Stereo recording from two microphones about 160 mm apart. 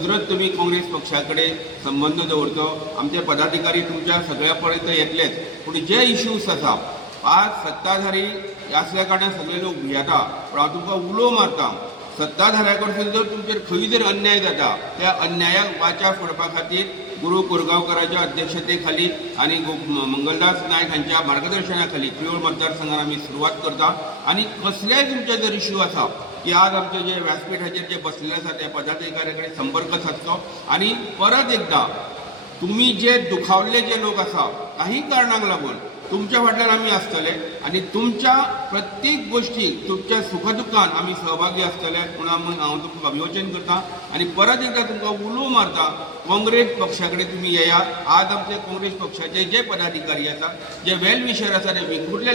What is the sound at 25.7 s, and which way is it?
A man's voice, 30° right (ahead or behind).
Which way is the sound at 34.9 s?
25° right (ahead or behind).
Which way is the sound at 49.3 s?
25° right (ahead or behind).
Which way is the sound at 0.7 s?
25° right (ahead or behind).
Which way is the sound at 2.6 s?
25° right (ahead or behind).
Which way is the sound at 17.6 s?
25° right (ahead or behind).